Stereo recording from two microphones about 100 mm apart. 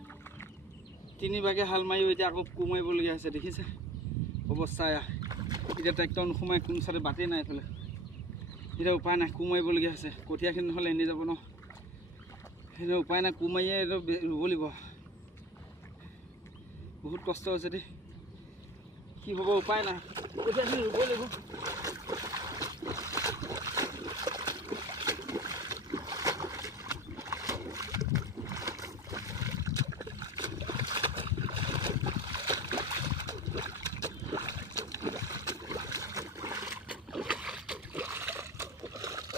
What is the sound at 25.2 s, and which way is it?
Boat, 35° right (ahead or behind).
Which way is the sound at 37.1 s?
5° right (ahead or behind).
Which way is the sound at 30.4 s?
50° right (ahead or behind).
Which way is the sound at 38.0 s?
20° right (ahead or behind).